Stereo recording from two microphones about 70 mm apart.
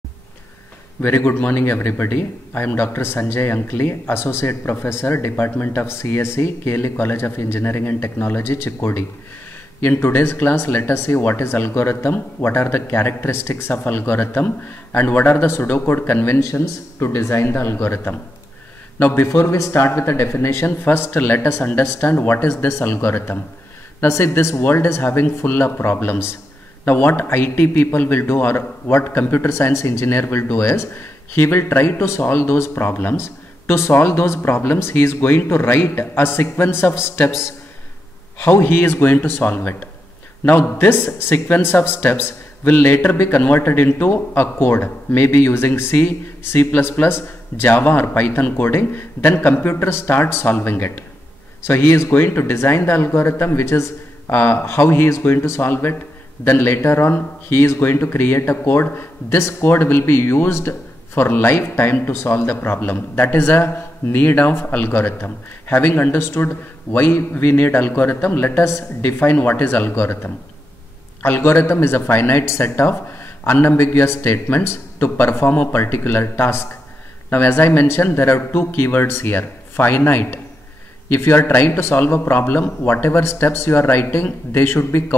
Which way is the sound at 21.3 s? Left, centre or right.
Left.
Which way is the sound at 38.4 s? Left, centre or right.
Left.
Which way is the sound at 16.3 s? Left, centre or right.
Left.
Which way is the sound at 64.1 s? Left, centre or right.
Left.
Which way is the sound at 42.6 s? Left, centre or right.
Left.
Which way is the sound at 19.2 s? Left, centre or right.
Left.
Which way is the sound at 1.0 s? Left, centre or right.
Left.